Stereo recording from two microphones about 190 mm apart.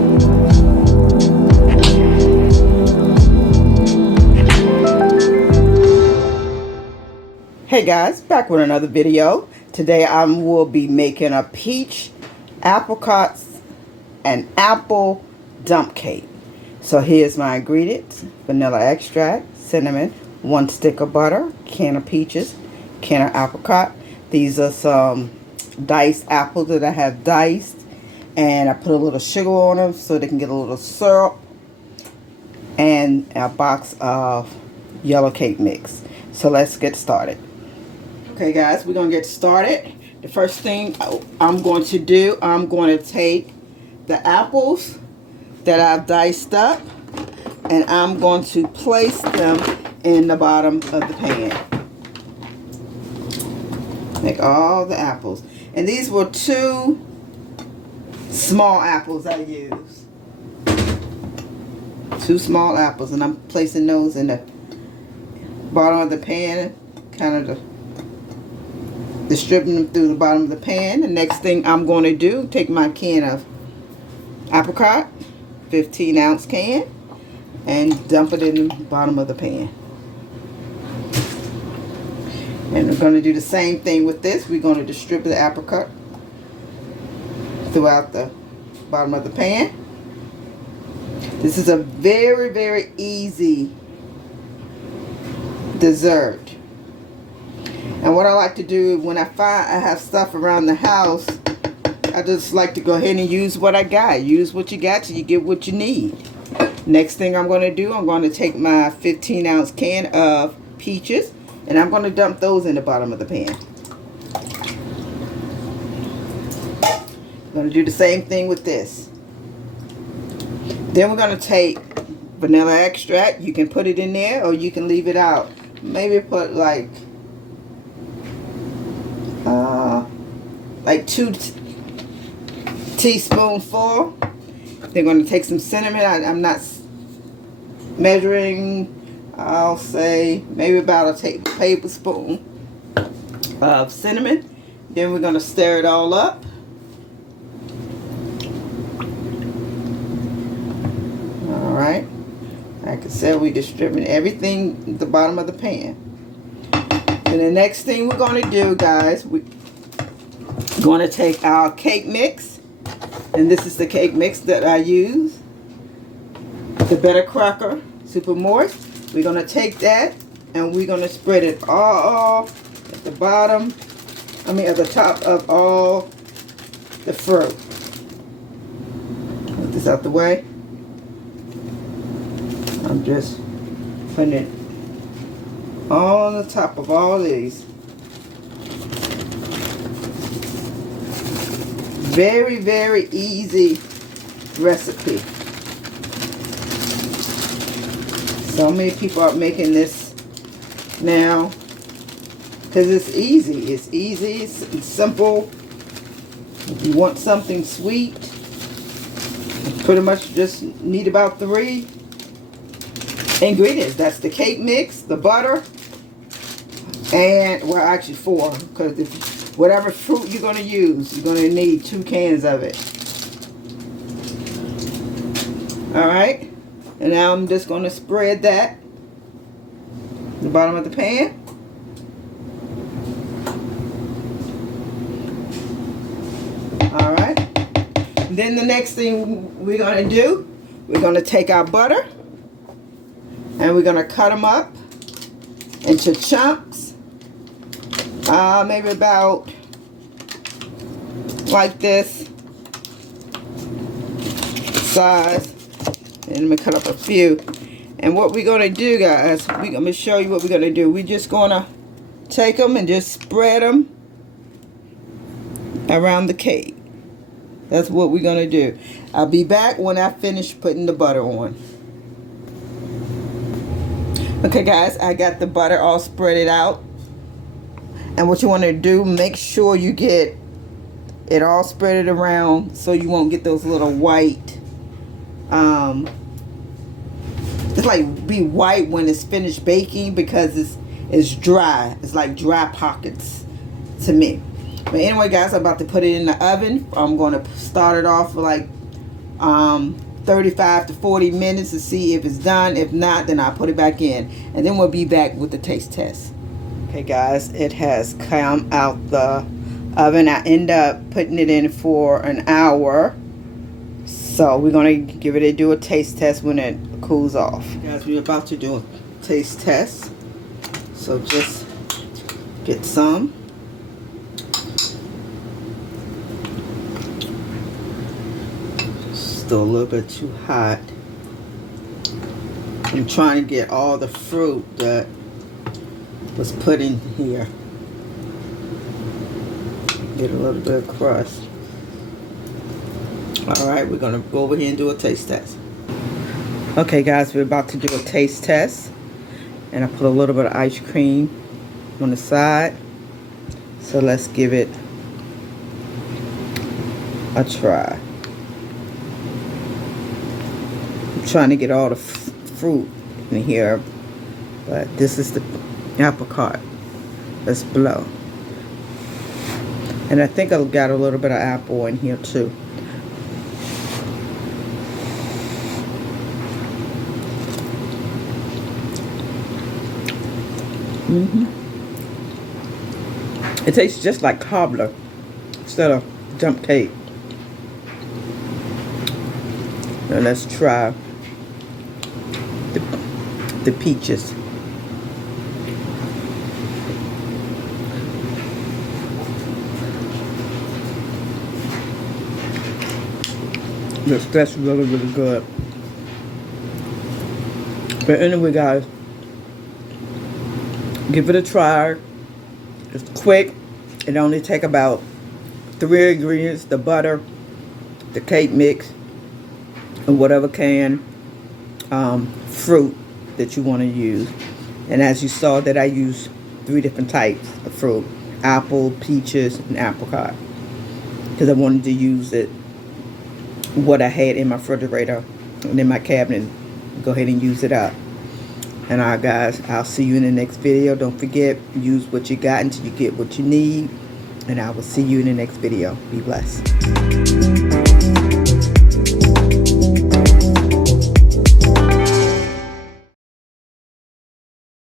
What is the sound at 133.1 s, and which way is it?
Speech, 40° right (ahead or behind).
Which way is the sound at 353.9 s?
Centre (ahead or behind).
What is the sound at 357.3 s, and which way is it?
Speech, centre (ahead or behind).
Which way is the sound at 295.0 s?
40° right (ahead or behind).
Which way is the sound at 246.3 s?
40° right (ahead or behind).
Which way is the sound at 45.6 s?
35° right (ahead or behind).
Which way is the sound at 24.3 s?
10° left (ahead or behind).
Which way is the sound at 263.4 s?
45° right (ahead or behind).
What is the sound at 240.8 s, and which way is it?
Speech, 40° right (ahead or behind).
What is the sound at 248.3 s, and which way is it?
Speech, 40° right (ahead or behind).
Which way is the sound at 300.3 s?
35° right (ahead or behind).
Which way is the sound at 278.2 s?
45° right (ahead or behind).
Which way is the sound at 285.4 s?
35° right (ahead or behind).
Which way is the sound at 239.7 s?
60° right (ahead or behind).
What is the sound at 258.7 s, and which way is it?
Speech, centre (ahead or behind).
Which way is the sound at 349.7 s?
5° right (ahead or behind).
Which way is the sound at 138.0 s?
40° right (ahead or behind).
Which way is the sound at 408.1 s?
Centre (ahead or behind).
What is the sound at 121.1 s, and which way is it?
Speech, 40° right (ahead or behind).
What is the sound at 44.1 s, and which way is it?
Speech, 50° right (ahead or behind).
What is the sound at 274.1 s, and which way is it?
Speech, 30° right (ahead or behind).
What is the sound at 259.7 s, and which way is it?
Speech, 40° right (ahead or behind).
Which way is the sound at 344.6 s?
30° right (ahead or behind).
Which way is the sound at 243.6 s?
40° right (ahead or behind).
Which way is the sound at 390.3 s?
5° left (ahead or behind).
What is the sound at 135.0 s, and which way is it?
Speech, 40° right (ahead or behind).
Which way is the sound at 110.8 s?
40° right (ahead or behind).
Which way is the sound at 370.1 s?
5° right (ahead or behind).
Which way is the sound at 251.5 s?
40° right (ahead or behind).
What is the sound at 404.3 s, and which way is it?
Speech, 5° left (ahead or behind).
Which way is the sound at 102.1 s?
40° right (ahead or behind).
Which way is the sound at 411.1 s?
Centre (ahead or behind).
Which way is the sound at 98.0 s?
50° right (ahead or behind).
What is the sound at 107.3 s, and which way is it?
Speech, 40° right (ahead or behind).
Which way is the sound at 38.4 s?
40° right (ahead or behind).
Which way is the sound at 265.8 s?
50° right (ahead or behind).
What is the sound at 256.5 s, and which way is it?
Speech, 20° right (ahead or behind).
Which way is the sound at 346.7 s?
Centre (ahead or behind).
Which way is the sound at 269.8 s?
25° right (ahead or behind).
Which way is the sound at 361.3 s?
Centre (ahead or behind).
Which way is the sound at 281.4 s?
45° right (ahead or behind).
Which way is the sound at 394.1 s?
Centre (ahead or behind).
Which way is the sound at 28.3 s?
25° left (ahead or behind).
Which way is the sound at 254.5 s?
35° right (ahead or behind).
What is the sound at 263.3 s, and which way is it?
Speech, 45° right (ahead or behind).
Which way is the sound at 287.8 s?
40° right (ahead or behind).